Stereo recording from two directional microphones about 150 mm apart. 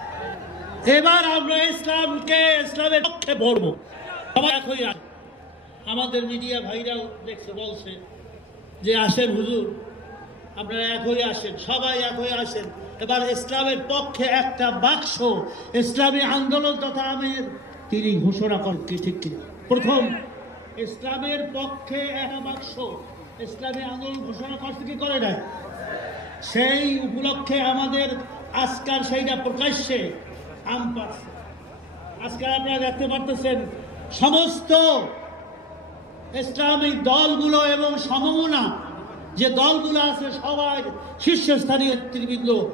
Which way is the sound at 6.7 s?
40° left (ahead or behind).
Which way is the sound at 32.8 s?
35° left (ahead or behind).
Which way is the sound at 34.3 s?
15° right (ahead or behind).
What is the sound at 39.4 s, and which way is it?
A man's voice, 15° right (ahead or behind).